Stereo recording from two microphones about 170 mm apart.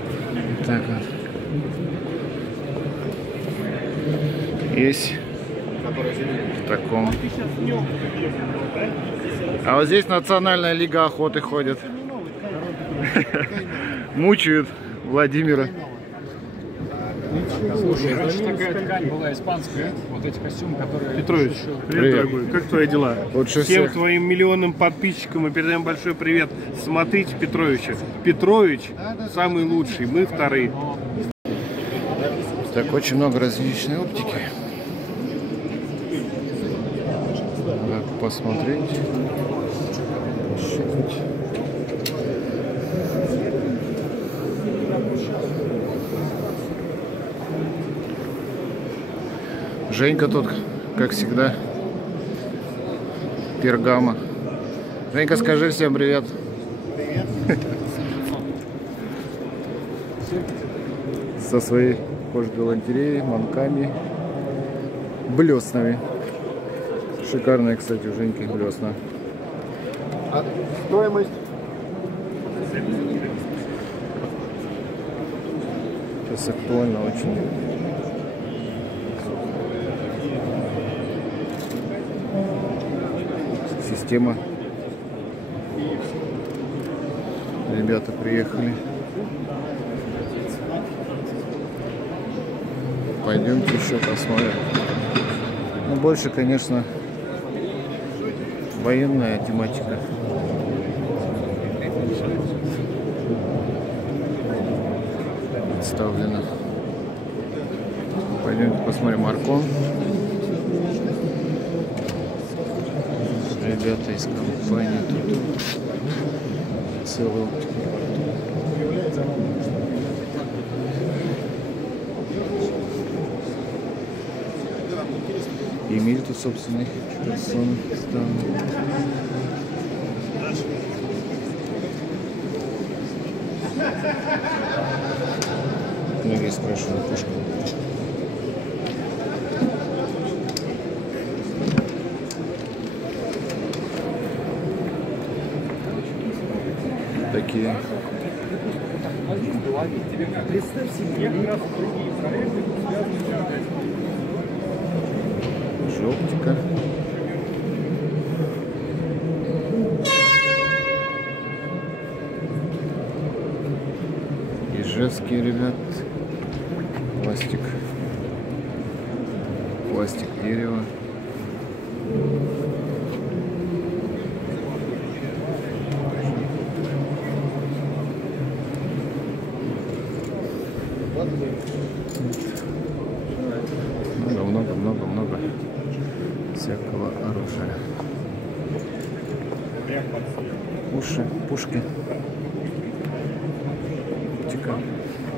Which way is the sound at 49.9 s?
5° left (ahead or behind).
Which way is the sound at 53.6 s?
5° left (ahead or behind).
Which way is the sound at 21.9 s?
5° right (ahead or behind).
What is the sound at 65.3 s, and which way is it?
Speech, 20° left (ahead or behind).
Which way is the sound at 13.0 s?
10° left (ahead or behind).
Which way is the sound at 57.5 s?
Centre (ahead or behind).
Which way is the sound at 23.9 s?
65° right (ahead or behind).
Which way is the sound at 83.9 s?
15° left (ahead or behind).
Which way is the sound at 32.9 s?
5° left (ahead or behind).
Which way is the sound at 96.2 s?
15° left (ahead or behind).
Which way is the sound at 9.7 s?
10° left (ahead or behind).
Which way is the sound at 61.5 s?
10° left (ahead or behind).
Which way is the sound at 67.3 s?
15° left (ahead or behind).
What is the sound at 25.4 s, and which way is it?
A man's voice, 5° right (ahead or behind).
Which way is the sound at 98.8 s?
10° left (ahead or behind).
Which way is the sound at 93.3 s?
30° left (ahead or behind).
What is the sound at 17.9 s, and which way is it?
Speech, 15° right (ahead or behind).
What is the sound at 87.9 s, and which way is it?
Speech, 15° left (ahead or behind).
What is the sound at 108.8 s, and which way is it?
Speech, 10° left (ahead or behind).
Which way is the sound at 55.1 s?
5° left (ahead or behind).